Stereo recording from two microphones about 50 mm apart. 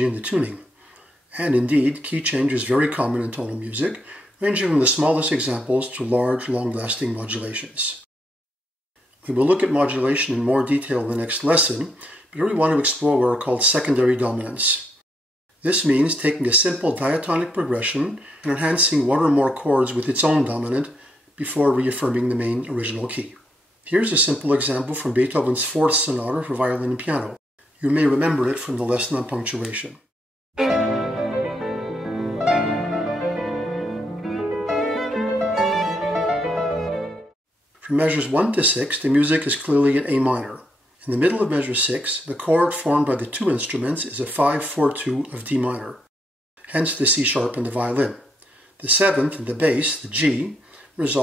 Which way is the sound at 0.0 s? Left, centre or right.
Right.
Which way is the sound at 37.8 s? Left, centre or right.
Right.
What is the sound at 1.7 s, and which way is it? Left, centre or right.
Speech, right.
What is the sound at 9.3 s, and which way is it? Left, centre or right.
Speech, right.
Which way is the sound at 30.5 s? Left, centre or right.
Centre.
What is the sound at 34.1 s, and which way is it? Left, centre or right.
Music, centre.